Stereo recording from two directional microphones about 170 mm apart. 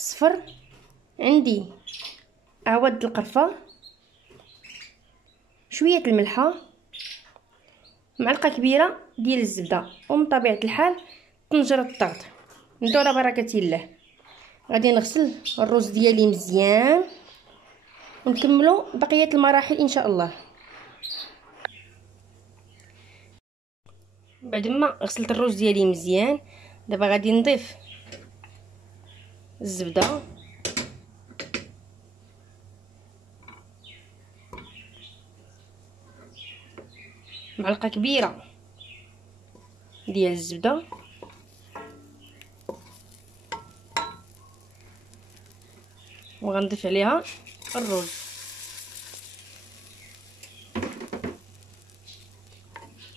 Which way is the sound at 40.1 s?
Centre (ahead or behind).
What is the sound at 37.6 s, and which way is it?
Speech, centre (ahead or behind).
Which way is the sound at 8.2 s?
10° right (ahead or behind).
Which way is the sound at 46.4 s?
Centre (ahead or behind).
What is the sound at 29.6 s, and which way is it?
Speech, centre (ahead or behind).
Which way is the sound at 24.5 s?
5° left (ahead or behind).